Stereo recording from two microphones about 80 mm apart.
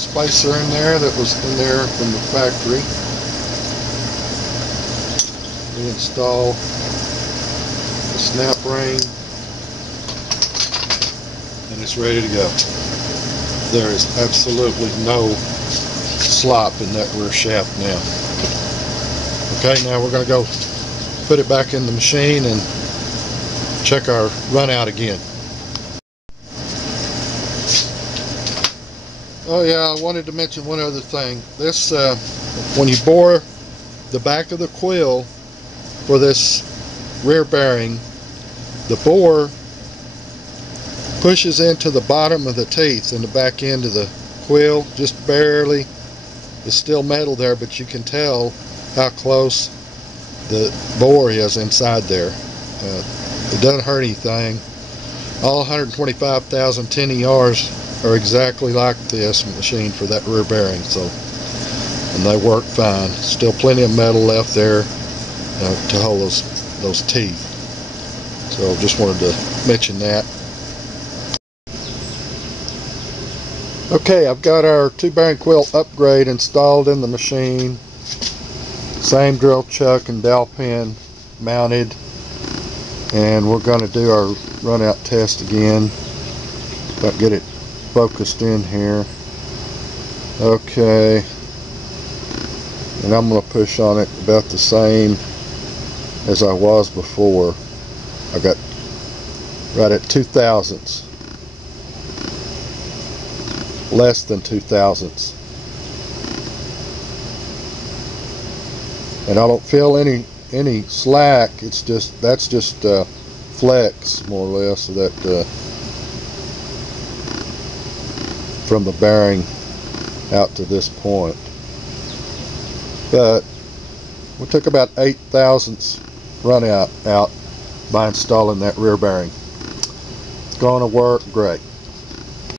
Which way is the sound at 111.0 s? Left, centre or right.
Centre.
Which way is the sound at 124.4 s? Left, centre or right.
Right.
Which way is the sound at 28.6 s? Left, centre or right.
Centre.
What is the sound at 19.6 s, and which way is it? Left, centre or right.
Speech, centre.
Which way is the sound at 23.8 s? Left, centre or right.
Centre.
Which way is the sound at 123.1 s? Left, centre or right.
Right.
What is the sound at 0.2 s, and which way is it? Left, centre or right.
Speech, centre.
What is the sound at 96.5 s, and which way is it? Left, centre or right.
Speech, centre.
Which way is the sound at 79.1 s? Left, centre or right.
Centre.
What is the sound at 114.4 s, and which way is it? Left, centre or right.
Speech, right.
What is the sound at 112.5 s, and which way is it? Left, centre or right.
Speech, right.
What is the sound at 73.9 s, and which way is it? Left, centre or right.
Speech, centre.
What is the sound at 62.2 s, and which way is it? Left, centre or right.
Speech, centre.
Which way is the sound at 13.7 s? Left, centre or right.
Centre.